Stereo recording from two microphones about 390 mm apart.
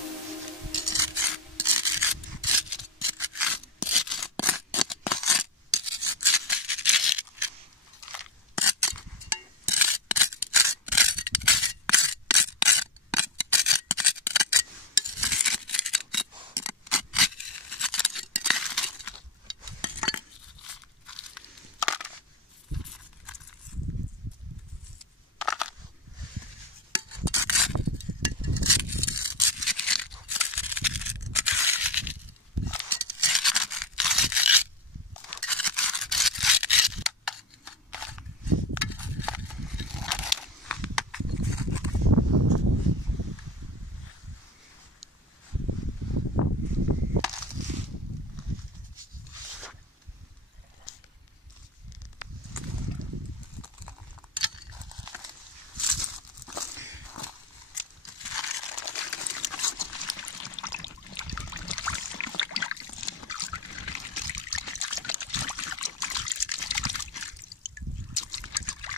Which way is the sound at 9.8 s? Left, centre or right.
Centre.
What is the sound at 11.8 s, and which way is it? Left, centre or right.
Scrape, centre.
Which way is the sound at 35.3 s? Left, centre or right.
Centre.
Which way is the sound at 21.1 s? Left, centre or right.
Centre.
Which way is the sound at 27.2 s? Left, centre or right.
Centre.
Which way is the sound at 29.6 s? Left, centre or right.
Centre.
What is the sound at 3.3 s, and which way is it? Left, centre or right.
Scissors, centre.